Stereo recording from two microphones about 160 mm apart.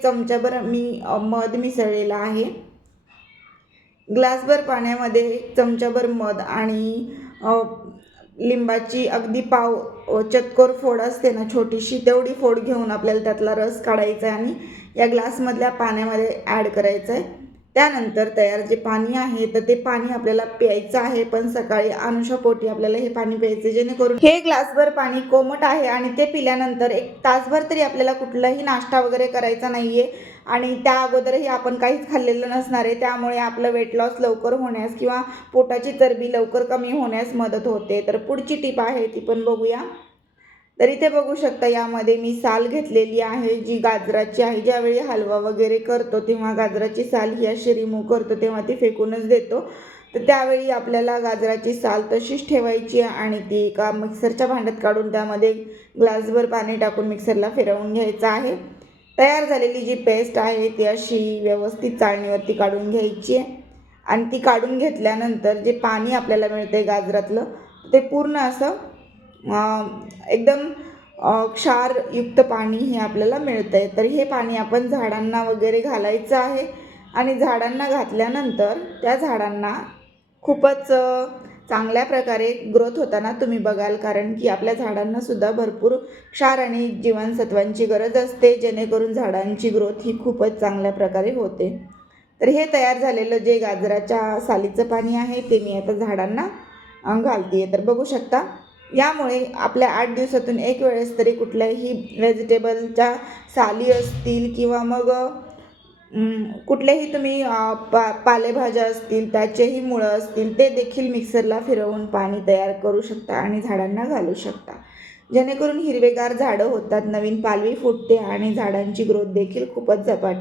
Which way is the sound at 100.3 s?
15° right (ahead or behind).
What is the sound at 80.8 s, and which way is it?
A woman's voice, 15° right (ahead or behind).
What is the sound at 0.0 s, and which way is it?
A woman's voice, 15° right (ahead or behind).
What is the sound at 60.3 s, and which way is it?
A woman's voice, 15° right (ahead or behind).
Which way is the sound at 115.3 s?
15° right (ahead or behind).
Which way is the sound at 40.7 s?
15° right (ahead or behind).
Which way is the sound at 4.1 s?
15° right (ahead or behind).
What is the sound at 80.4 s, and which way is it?
Speech, centre (ahead or behind).